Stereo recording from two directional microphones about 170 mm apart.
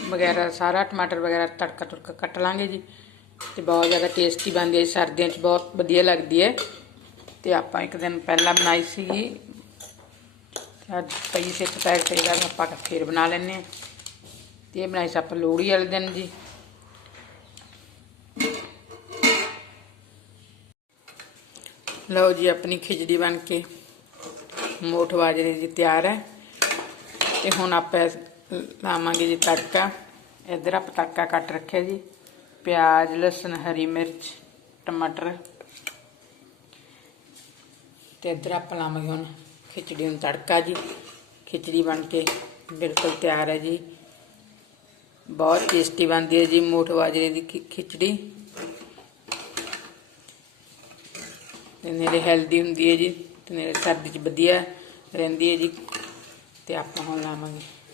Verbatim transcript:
वगैरह सारा टमाटर वगैरह तड़का तुड़का कट लांगे जी। तो बहुत ज़्यादा टेस्टी बनती है, सर्दियों च बहुत वधिया लगती है। तो आप एक दिन पहला बनाई सी, अज पई से एक पैकेट आप फिर बना लें। तो ये बनाई सी आप लोहड़ी वाले दिन जी। लो जी अपनी खिचड़ी बन के मोठ बाजरे जी तैयार है। तो हुण आप लावांगे जी तड़का। इधर आप तड़का कट रखे जी, प्याज लहसुन हरी मिर्च टमाटर। तो इधर आप लावांगे हुण खिचड़ी में तड़का जी। खिचड़ी बन के बिल्कुल तैयार है जी। बहुत टेस्टी बनती है जी मोठ बाजरे की खिचड़ी। नेड़े हैल्दी होंदी है जी, तो नेड़े सर्दी च वधिया रहिंदी है जी। तो आप हुण लावांगे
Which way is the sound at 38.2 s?
25° left (ahead or behind).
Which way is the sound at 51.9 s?
10° left (ahead or behind).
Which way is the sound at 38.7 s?
30° left (ahead or behind).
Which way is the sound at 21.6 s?
15° left (ahead or behind).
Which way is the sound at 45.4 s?
15° left (ahead or behind).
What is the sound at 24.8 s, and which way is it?
Speech, 10° left (ahead or behind).